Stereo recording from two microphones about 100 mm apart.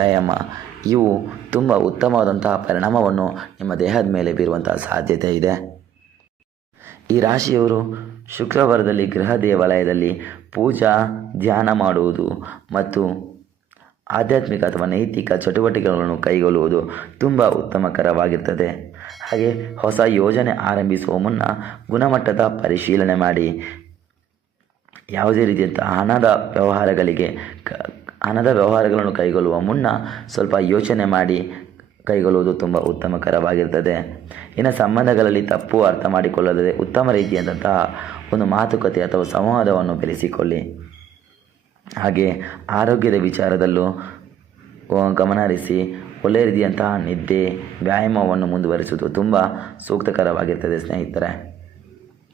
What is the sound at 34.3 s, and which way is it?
Speech, 15° right (ahead or behind).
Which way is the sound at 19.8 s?
15° right (ahead or behind).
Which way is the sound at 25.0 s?
20° right (ahead or behind).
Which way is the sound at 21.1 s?
Centre (ahead or behind).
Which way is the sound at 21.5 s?
15° right (ahead or behind).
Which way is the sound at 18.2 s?
25° right (ahead or behind).